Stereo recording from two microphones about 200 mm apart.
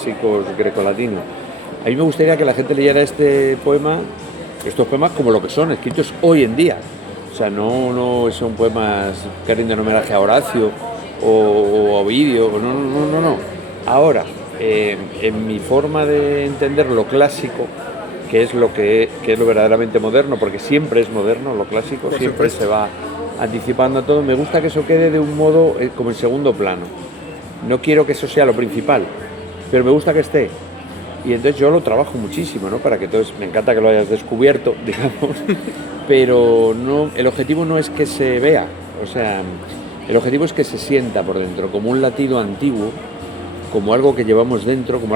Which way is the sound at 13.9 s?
35° right (ahead or behind).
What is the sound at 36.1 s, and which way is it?
Speech, 30° right (ahead or behind).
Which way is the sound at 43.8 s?
30° right (ahead or behind).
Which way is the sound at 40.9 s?
30° right (ahead or behind).